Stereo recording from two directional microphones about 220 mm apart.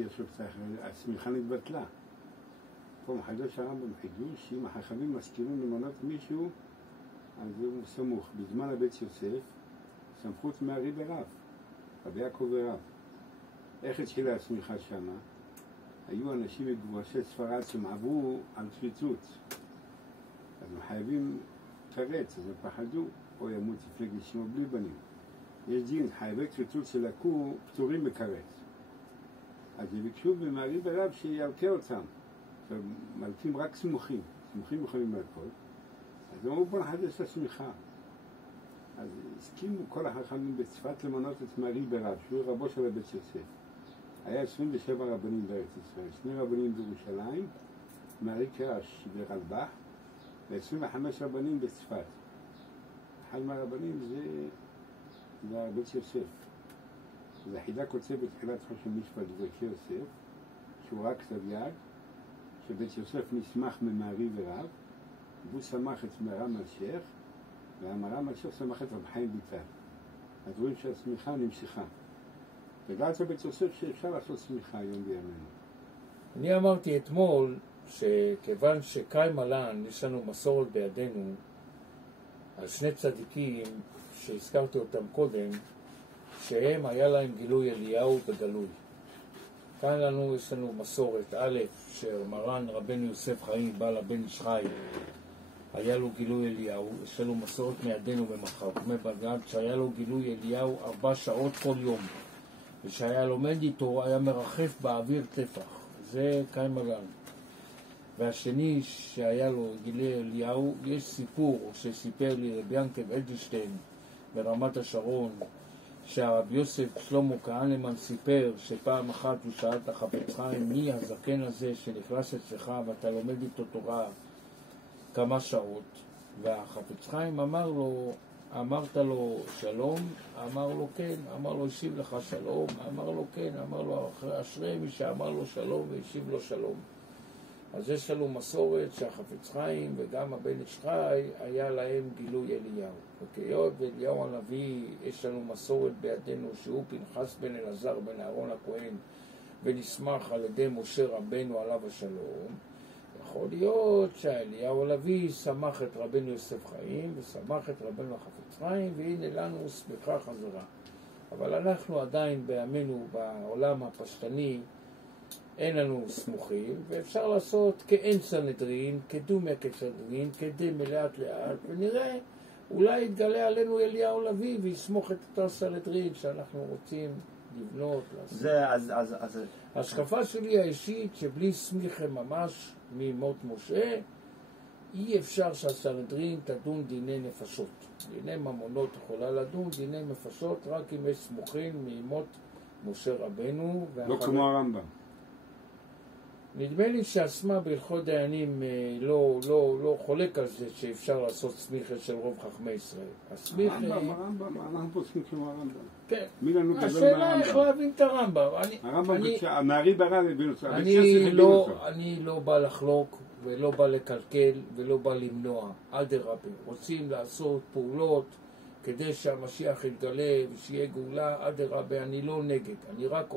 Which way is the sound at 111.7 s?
25° right (ahead or behind).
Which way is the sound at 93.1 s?
25° right (ahead or behind).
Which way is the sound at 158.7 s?
25° right (ahead or behind).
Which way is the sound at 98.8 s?
25° right (ahead or behind).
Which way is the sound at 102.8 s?
20° right (ahead or behind).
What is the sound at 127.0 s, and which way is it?
Speech, 25° right (ahead or behind).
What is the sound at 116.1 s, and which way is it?
Speech, 25° right (ahead or behind).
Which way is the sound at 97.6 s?
25° right (ahead or behind).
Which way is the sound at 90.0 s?
25° right (ahead or behind).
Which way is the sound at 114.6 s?
25° right (ahead or behind).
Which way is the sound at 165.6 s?
25° right (ahead or behind).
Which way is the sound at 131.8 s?
25° right (ahead or behind).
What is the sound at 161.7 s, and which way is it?
Speech, 25° right (ahead or behind).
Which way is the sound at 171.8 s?
25° right (ahead or behind).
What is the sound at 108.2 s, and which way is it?
Speech, 25° right (ahead or behind).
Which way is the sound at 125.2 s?
25° right (ahead or behind).